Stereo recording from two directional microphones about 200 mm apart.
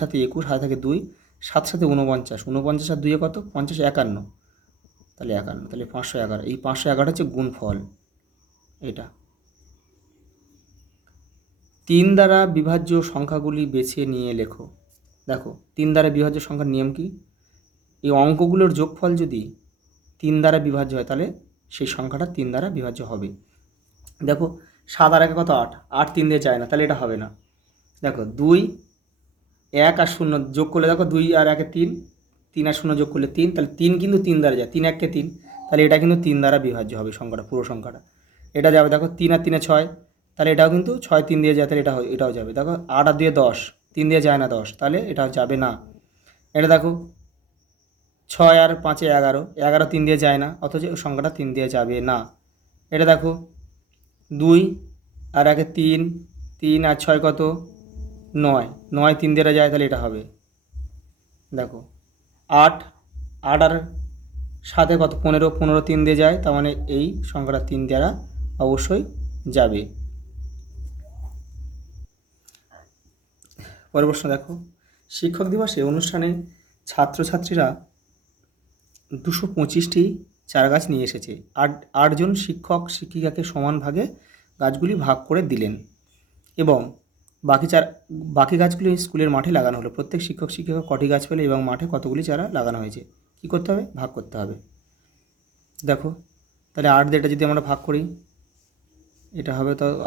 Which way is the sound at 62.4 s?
30° right (ahead or behind).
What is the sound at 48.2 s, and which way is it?
A man's voice, 35° right (ahead or behind).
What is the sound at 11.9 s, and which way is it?
Speech, 35° right (ahead or behind).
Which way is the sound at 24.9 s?
25° right (ahead or behind).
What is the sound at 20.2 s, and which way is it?
Speech, 35° right (ahead or behind).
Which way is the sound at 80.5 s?
40° right (ahead or behind).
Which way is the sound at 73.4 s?
35° right (ahead or behind).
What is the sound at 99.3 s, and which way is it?
Speech, 40° right (ahead or behind).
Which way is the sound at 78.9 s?
35° right (ahead or behind).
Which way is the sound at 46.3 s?
35° right (ahead or behind).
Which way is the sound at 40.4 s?
35° right (ahead or behind).